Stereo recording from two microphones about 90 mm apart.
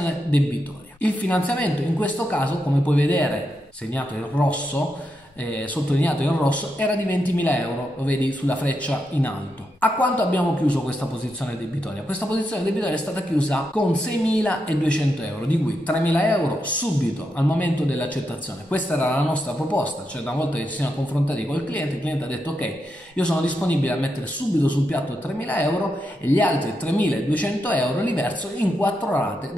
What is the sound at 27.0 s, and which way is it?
A man's voice, 15° left (ahead or behind).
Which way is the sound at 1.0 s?
15° left (ahead or behind).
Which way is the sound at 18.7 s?
15° left (ahead or behind).